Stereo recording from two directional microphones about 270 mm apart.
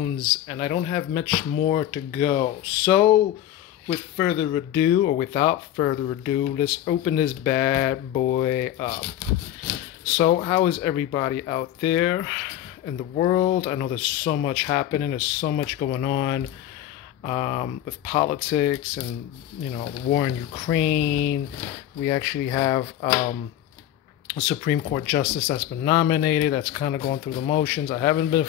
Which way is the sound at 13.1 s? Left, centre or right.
Left.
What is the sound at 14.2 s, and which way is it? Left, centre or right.
Speech, left.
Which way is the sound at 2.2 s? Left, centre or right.
Left.